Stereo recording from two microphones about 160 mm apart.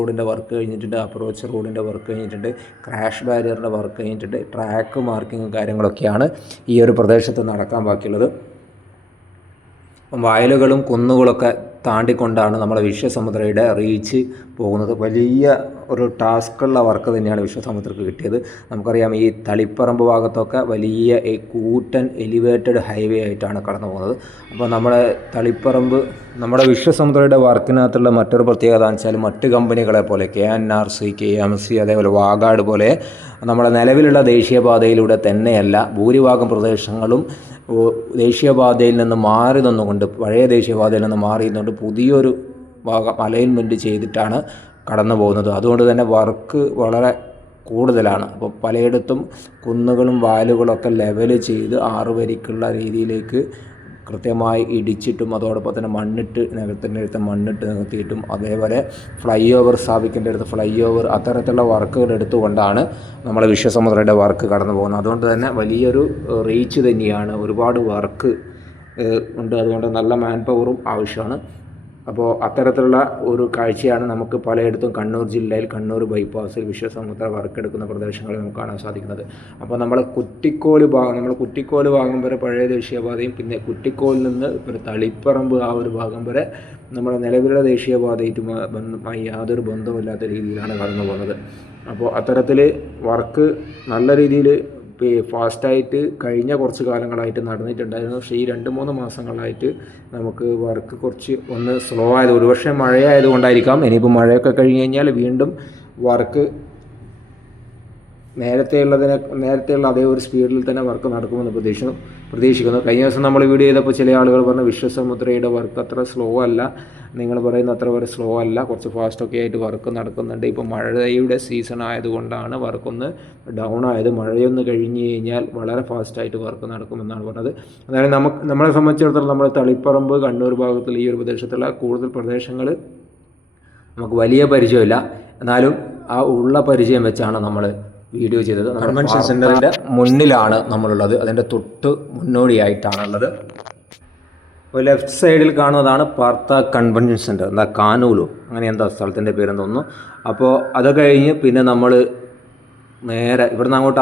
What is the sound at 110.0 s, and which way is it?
A man's voice, 15° left (ahead or behind).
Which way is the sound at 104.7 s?
5° left (ahead or behind).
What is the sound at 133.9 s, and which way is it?
A man's voice, 10° left (ahead or behind).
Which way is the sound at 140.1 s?
20° left (ahead or behind).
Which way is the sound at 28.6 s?
5° left (ahead or behind).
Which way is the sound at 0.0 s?
15° left (ahead or behind).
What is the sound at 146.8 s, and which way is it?
A man's voice, 5° right (ahead or behind).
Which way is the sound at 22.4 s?
10° left (ahead or behind).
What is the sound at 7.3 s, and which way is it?
A man's voice, 40° left (ahead or behind).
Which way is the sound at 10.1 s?
15° left (ahead or behind).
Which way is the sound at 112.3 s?
15° left (ahead or behind).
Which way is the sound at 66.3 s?
10° left (ahead or behind).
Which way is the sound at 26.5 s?
10° right (ahead or behind).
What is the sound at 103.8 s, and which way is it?
Speech, 15° right (ahead or behind).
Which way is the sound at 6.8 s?
20° right (ahead or behind).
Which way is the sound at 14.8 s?
20° left (ahead or behind).